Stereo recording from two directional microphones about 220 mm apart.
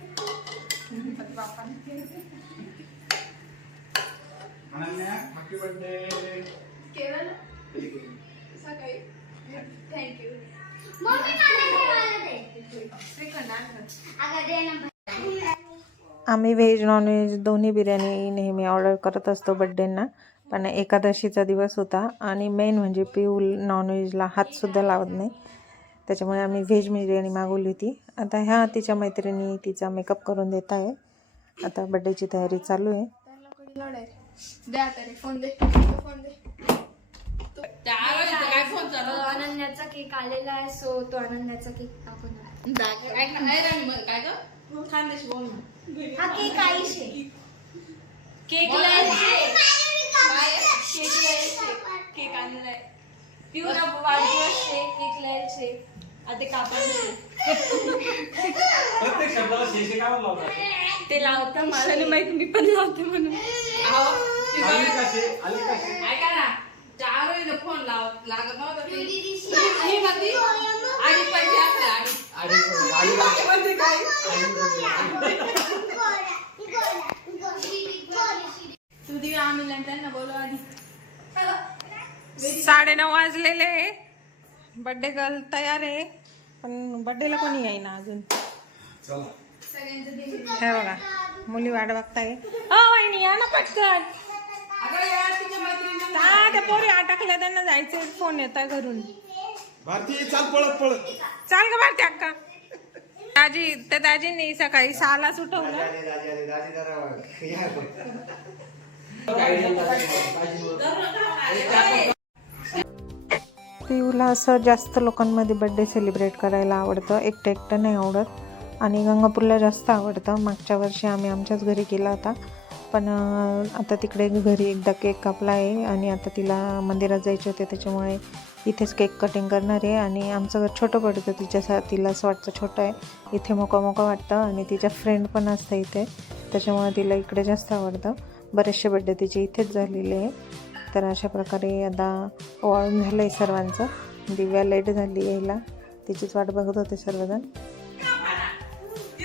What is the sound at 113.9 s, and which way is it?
Speech, 15° left (ahead or behind).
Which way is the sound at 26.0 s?
10° left (ahead or behind).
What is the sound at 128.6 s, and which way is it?
Speech, centre (ahead or behind).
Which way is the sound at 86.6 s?
25° right (ahead or behind).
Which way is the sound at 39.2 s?
5° right (ahead or behind).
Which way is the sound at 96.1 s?
20° right (ahead or behind).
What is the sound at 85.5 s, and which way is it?
Speech, 5° right (ahead or behind).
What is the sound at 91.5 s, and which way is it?
A woman's voice, 5° right (ahead or behind).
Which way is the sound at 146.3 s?
15° left (ahead or behind).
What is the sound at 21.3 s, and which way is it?
Speech, 5° left (ahead or behind).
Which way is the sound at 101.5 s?
10° right (ahead or behind).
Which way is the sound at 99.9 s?
35° right (ahead or behind).